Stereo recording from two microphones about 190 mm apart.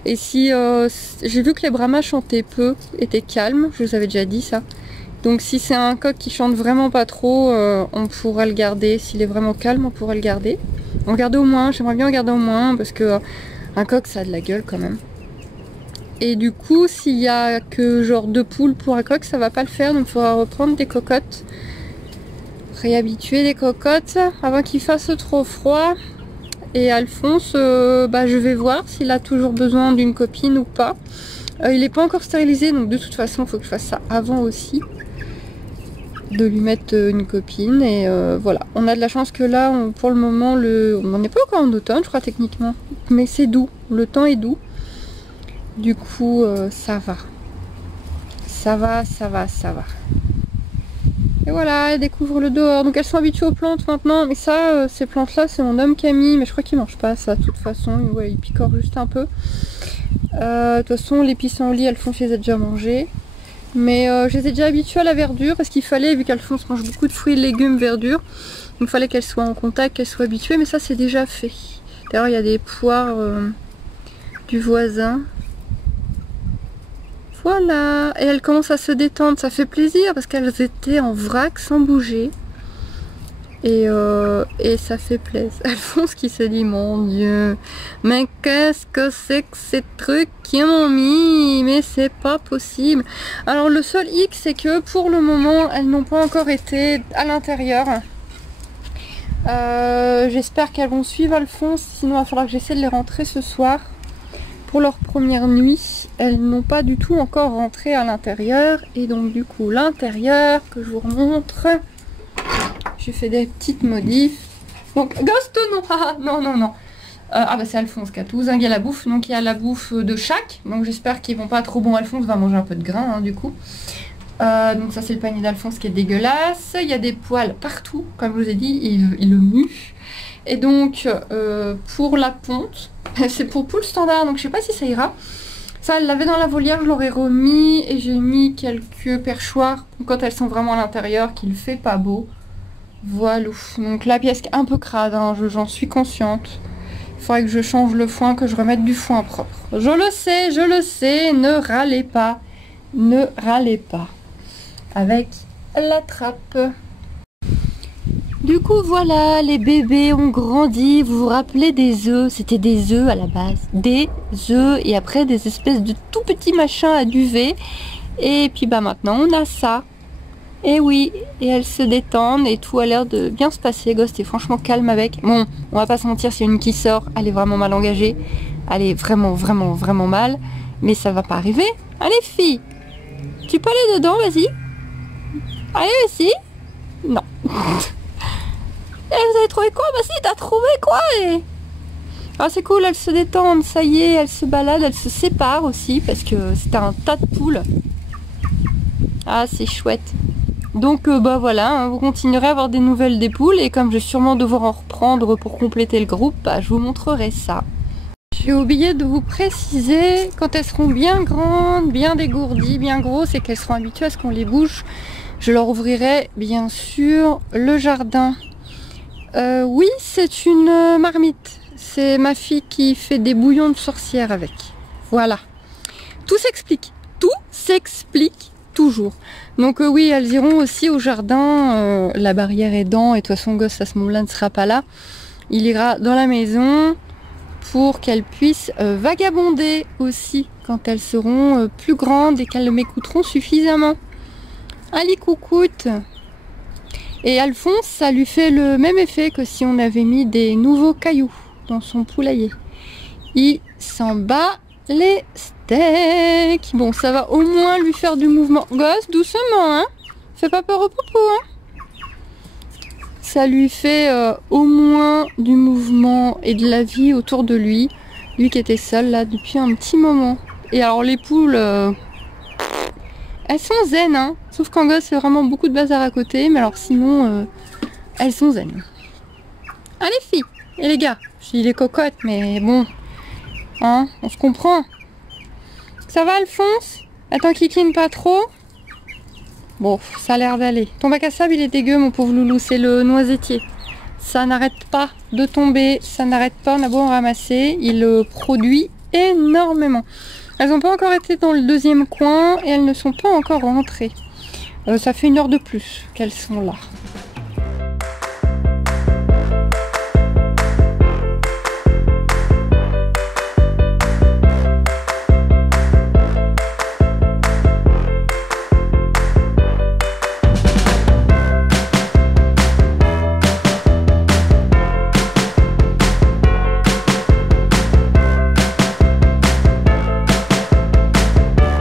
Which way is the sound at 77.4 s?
Centre (ahead or behind).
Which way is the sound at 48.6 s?
Centre (ahead or behind).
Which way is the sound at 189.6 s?
Centre (ahead or behind).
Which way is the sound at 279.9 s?
Centre (ahead or behind).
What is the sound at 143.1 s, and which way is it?
A woman's voice, centre (ahead or behind).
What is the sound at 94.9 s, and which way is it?
Speech, centre (ahead or behind).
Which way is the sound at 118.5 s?
Centre (ahead or behind).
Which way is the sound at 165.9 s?
Centre (ahead or behind).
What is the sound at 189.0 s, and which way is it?
Speech, centre (ahead or behind).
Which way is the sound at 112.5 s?
5° left (ahead or behind).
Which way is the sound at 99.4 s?
Centre (ahead or behind).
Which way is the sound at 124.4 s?
Centre (ahead or behind).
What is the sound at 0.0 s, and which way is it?
Speech, centre (ahead or behind).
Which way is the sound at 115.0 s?
20° left (ahead or behind).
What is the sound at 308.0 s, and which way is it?
Music, centre (ahead or behind).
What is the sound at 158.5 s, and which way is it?
A woman's voice, centre (ahead or behind).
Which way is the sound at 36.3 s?
Centre (ahead or behind).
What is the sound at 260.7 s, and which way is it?
Speech, centre (ahead or behind).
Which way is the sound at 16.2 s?
Centre (ahead or behind).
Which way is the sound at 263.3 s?
Centre (ahead or behind).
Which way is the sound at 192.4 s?
Centre (ahead or behind).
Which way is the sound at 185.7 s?
5° left (ahead or behind).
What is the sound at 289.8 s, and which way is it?
Speech, 5° left (ahead or behind).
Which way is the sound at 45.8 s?
5° left (ahead or behind).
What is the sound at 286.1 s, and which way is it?
Speech, centre (ahead or behind).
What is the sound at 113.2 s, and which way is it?
Speech, 5° left (ahead or behind).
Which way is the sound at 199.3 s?
Centre (ahead or behind).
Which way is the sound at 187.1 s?
Centre (ahead or behind).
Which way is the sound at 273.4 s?
Centre (ahead or behind).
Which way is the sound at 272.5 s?
Centre (ahead or behind).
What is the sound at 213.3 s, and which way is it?
Speech, centre (ahead or behind).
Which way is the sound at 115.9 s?
5° left (ahead or behind).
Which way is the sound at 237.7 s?
Centre (ahead or behind).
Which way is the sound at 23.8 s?
Centre (ahead or behind).